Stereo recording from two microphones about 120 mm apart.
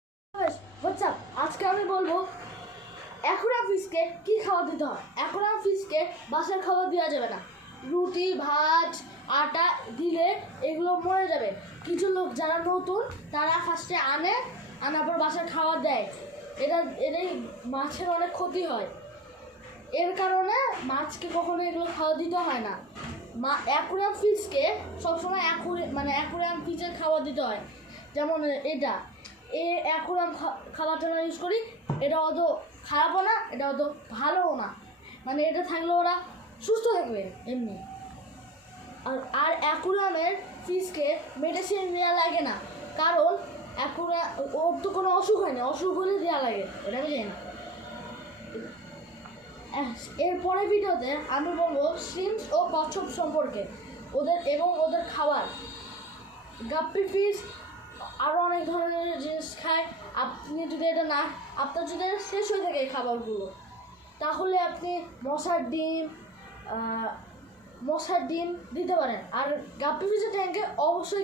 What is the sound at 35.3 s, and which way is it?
A woman's voice, 40° left (ahead or behind).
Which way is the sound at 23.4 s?
40° left (ahead or behind).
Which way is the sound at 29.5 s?
35° left (ahead or behind).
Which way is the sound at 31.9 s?
45° left (ahead or behind).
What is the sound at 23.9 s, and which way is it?
A child's voice, 40° left (ahead or behind).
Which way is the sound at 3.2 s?
20° left (ahead or behind).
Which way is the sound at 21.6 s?
40° left (ahead or behind).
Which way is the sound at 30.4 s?
50° left (ahead or behind).